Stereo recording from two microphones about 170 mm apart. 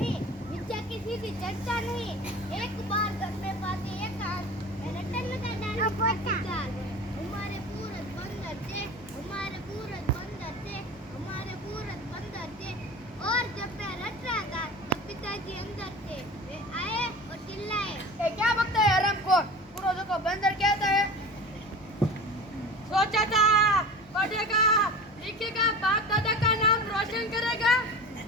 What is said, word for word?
विद्या की सीधी चर्चा नहीं, एक बार घर में पाते एक हाथ रटन का डाल हमारे पूरत बंदर थे, हमारे पूरत बंदर थे, हमारे पूरत बंदर थे। और जब मैं रट रहा था तब पिताजी अंदर थे, वे आए और चिल्लाए, ये क्या बकता है हरामखोर, पूरों को बंदर कहता है। सोचा था पढ़ेगा लिखेगा बाप दादा का नाम रोशन करेगा,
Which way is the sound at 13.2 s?
5° left (ahead or behind).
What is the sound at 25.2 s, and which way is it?
Children playing, centre (ahead or behind).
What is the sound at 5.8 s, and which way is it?
Children playing, 60° left (ahead or behind).